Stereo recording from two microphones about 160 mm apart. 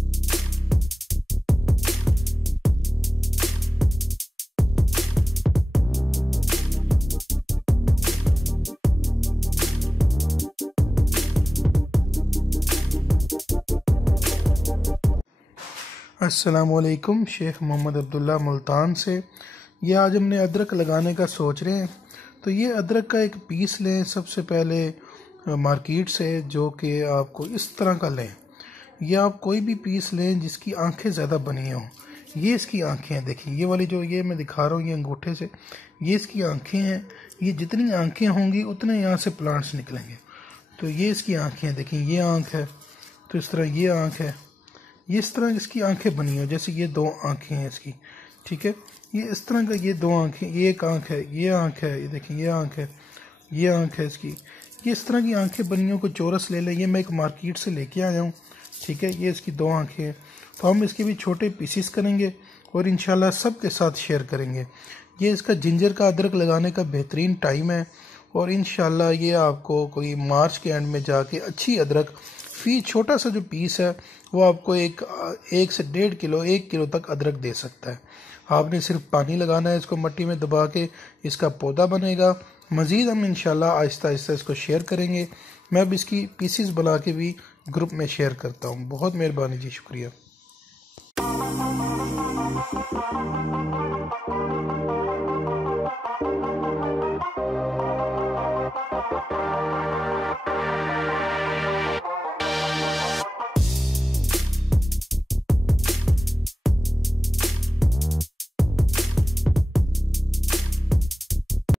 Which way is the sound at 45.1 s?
15° left (ahead or behind).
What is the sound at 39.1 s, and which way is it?
Speech, 10° left (ahead or behind).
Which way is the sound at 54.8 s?
10° left (ahead or behind).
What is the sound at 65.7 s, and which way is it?
Speech, 15° left (ahead or behind).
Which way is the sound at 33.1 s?
10° right (ahead or behind).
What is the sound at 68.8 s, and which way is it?
Speech, 5° left (ahead or behind).